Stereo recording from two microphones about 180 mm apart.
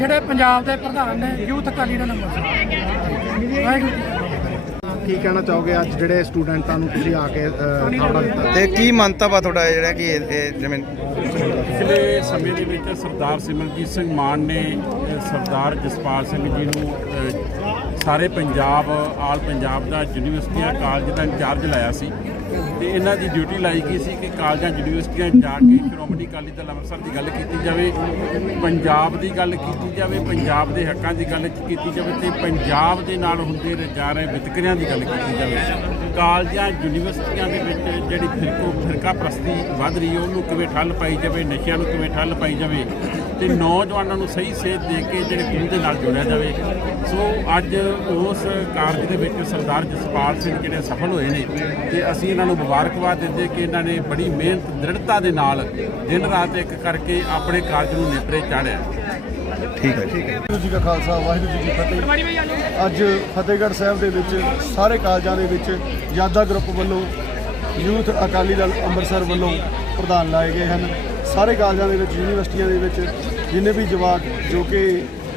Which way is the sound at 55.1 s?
20° right (ahead or behind).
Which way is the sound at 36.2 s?
15° right (ahead or behind).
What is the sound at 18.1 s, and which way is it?
Speech, 15° right (ahead or behind).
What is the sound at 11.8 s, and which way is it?
Speech, 15° right (ahead or behind).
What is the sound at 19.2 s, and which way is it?
Speech, 15° right (ahead or behind).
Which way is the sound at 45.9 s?
20° right (ahead or behind).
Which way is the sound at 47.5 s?
15° right (ahead or behind).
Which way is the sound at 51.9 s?
15° right (ahead or behind).